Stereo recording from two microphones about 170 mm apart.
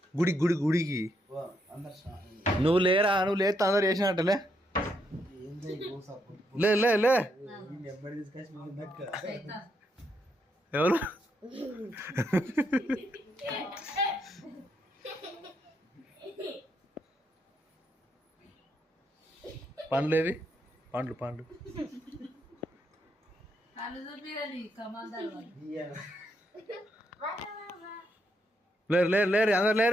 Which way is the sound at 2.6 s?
30° right (ahead or behind).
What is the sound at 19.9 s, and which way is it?
A man's voice, 10° right (ahead or behind).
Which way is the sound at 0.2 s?
15° right (ahead or behind).